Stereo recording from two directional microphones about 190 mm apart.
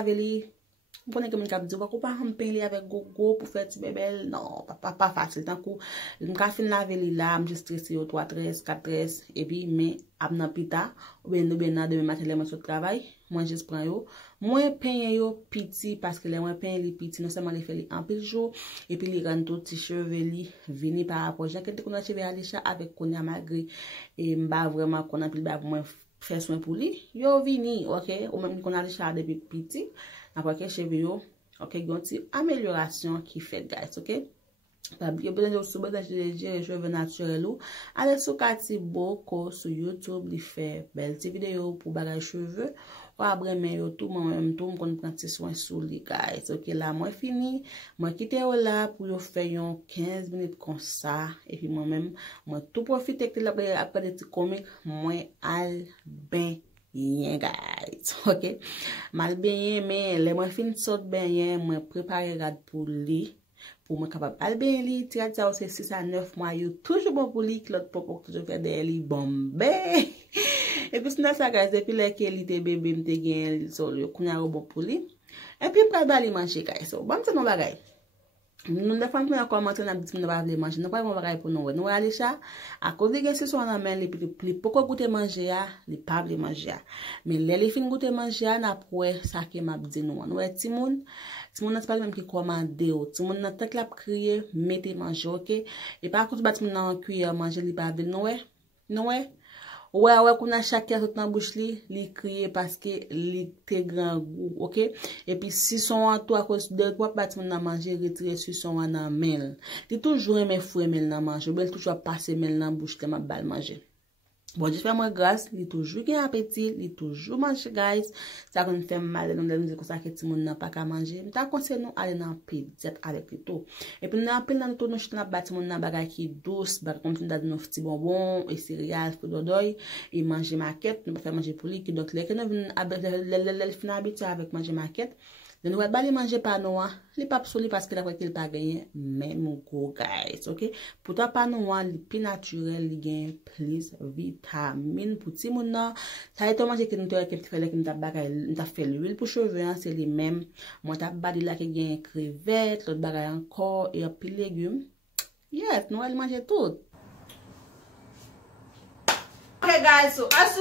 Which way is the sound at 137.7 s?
20° right (ahead or behind).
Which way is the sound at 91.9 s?
20° right (ahead or behind).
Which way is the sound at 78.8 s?
15° right (ahead or behind).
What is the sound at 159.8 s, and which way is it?
Speech, 10° right (ahead or behind).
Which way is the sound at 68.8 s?
20° right (ahead or behind).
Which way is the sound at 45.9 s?
20° right (ahead or behind).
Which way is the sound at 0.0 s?
20° right (ahead or behind).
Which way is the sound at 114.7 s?
25° right (ahead or behind).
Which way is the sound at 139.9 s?
30° right (ahead or behind).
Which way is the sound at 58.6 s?
15° right (ahead or behind).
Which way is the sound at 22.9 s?
20° right (ahead or behind).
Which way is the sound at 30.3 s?
20° right (ahead or behind).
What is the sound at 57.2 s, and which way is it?
Speech, 30° right (ahead or behind).